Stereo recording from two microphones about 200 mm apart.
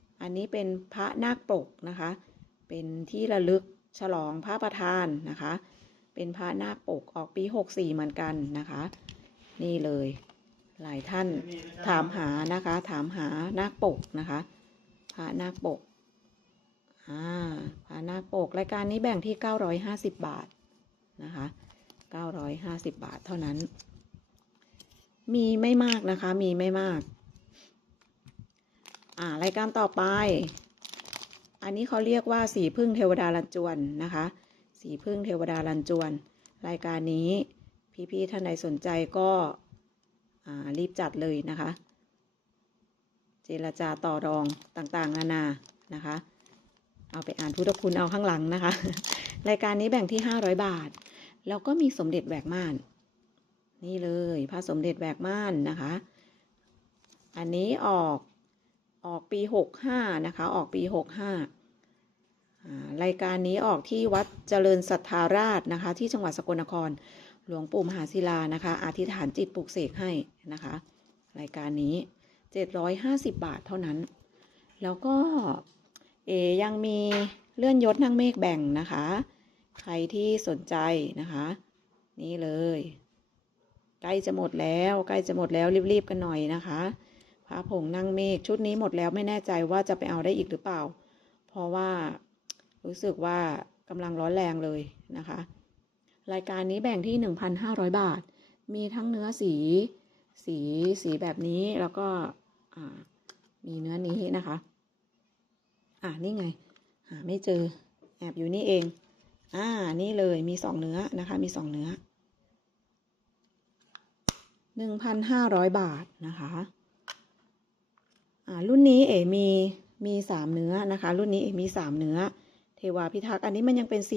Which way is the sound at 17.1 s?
5° left (ahead or behind).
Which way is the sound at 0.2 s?
5° left (ahead or behind).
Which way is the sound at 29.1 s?
Centre (ahead or behind).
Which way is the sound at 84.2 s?
40° right (ahead or behind).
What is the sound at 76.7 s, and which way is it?
A woman's voice, 5° right (ahead or behind).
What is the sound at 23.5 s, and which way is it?
Speech, 10° right (ahead or behind).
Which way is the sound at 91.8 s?
Centre (ahead or behind).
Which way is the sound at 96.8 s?
5° right (ahead or behind).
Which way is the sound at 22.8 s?
5° left (ahead or behind).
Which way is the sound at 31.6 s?
5° left (ahead or behind).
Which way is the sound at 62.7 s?
5° left (ahead or behind).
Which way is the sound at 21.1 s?
5° left (ahead or behind).